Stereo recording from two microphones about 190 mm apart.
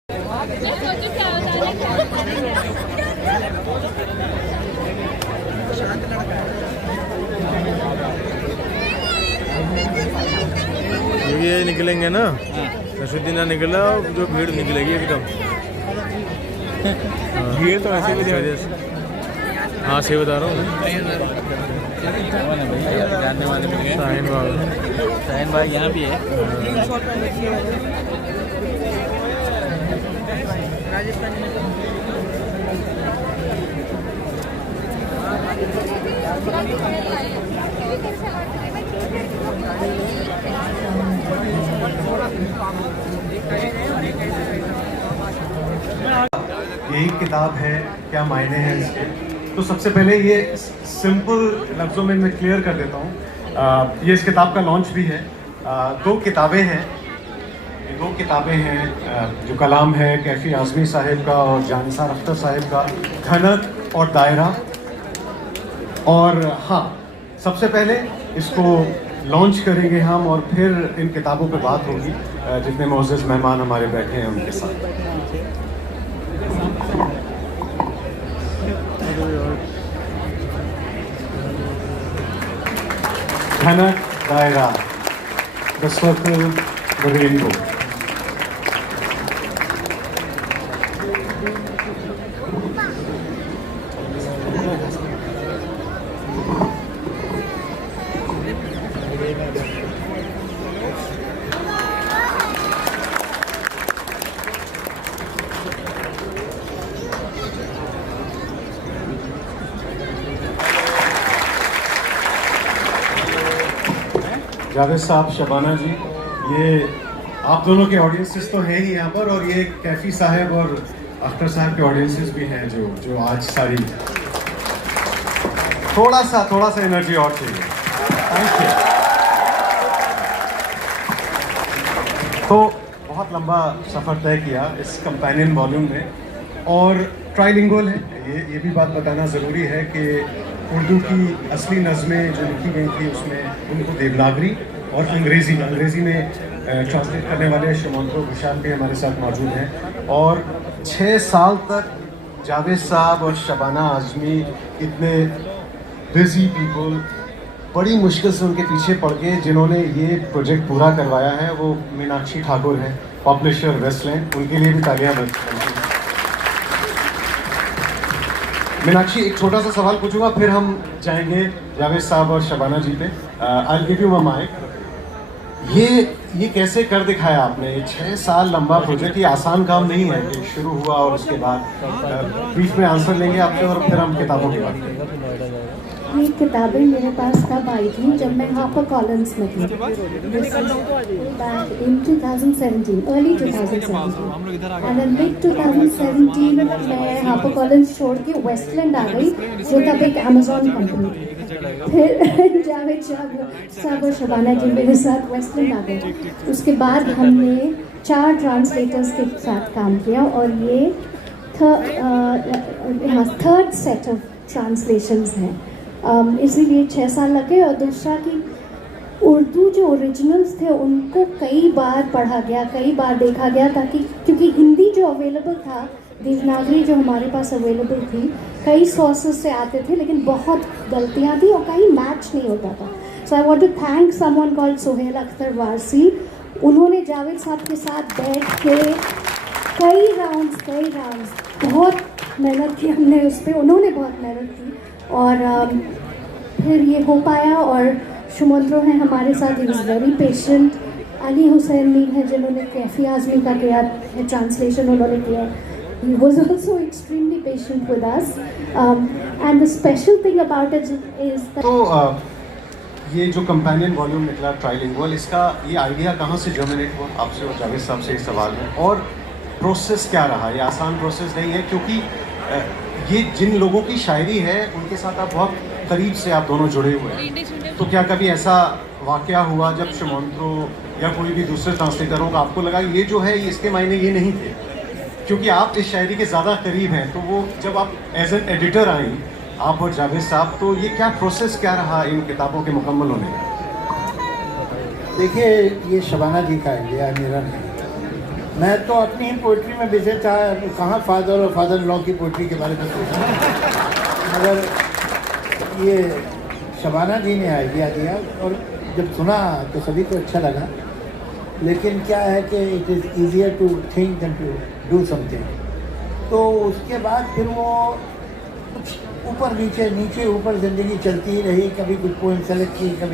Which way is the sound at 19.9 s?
10° left (ahead or behind).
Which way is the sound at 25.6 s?
30° left (ahead or behind).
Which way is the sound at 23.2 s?
20° left (ahead or behind).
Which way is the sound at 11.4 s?
15° left (ahead or behind).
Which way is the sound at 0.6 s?
30° left (ahead or behind).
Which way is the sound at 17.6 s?
15° right (ahead or behind).